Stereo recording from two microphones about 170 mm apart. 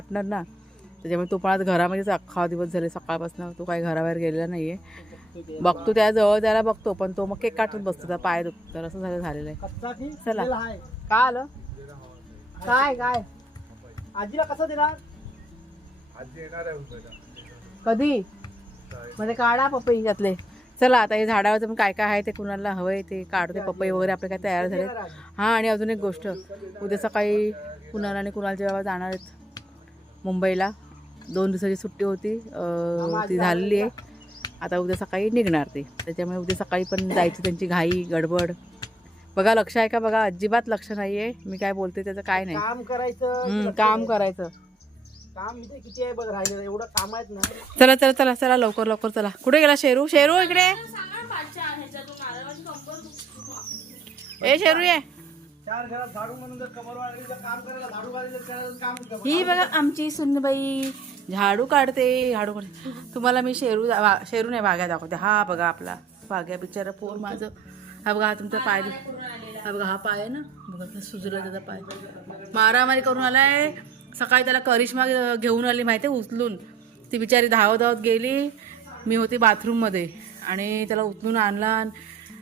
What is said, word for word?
उठणार ना, त्याच्यामुळे तो पण आज घरामध्येच अख्खा दिवस झाले सकाळपासून. तो काही घराबाहेर गेलेला नाही आहे. बघतो त्याजवळ त्याला बघतो, पण तो मग केक काटत बसतो, त्या पाय दुखतो. तर असं झालं झालेलं आहे. चला काय आलं काय काय आजीला कसं देणार? कधी मध्ये काढा पपई यातले. चला आता हे झाडावरचं पण काय काय आहे ते कुणाला हवंय ते काढते. पपई वगैरे आपले काय तयार झाले. हां आणि अजून एक गोष्ट, उद्या सकाळी कुणाला आणि कुणालचे बाबा जाणार आहेत मुंबईला. दोन दिवसाची सुट्टी होती ती झालेली आहे. आता उद्या सकाळी निघणार ते, त्याच्यामुळे उद्या सकाळी पण जायची त्यांची घाई गडबड. बघा लक्ष आहे का बघा, अजिबात लक्ष नाही आहे मी काय बोलते त्याचं. काय नाही काम करायचं काम करायचं काम इथे किती आहे बघ राहिलेलं, एवढं काम आहेत ना. चला चला चला चला लवकर लवकर चला. कुठे गेला शेरू? शेरू इकडे ए शेरू ये. ही बघा आमची सुनबाई झाडू काढते झाडू काढते. तुम्हाला मी शेरू शेरू नाही भाग्या दाखवते. हा बघा आपला भाग्या बिचारा पोर माझं. हा बघा हा तुमचा पाय, हा बघा हा पाय आहे ना, बघा सुजला त्याचा पाय. मारामारी करून आलाय. सकाळी त्याला करिश्मा घेऊन आली माहिती आहे उचलून. ती बिचारी धावत धावत गेली, मी होती बाथरूममध्ये आणि त्याला उचलून आणला.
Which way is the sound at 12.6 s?
10° right (ahead or behind).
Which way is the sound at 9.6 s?
30° left (ahead or behind).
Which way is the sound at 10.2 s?
10° left (ahead or behind).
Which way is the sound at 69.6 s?
55° right (ahead or behind).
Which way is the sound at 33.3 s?
Centre (ahead or behind).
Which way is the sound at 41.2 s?
Centre (ahead or behind).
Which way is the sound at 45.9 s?
20° left (ahead or behind).